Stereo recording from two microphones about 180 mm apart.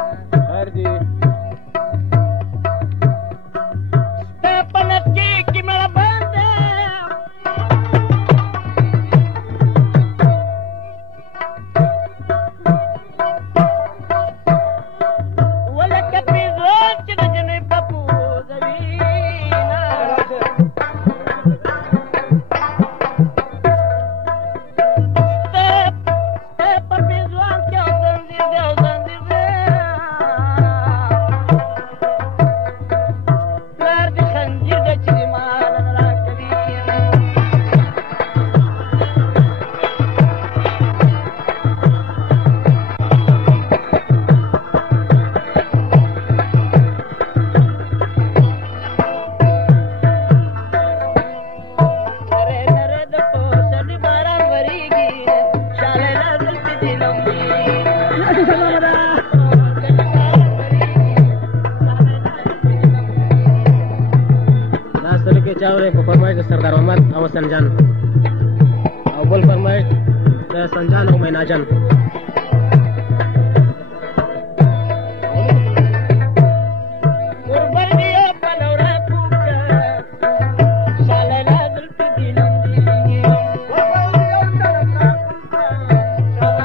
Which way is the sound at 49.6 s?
90° left.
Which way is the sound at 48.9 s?
45° left (ahead or behind).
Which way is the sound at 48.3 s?
55° left (ahead or behind).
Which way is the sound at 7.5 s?
35° left (ahead or behind).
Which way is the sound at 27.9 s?
45° left (ahead or behind).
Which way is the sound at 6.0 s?
65° left (ahead or behind).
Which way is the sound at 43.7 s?
75° left (ahead or behind).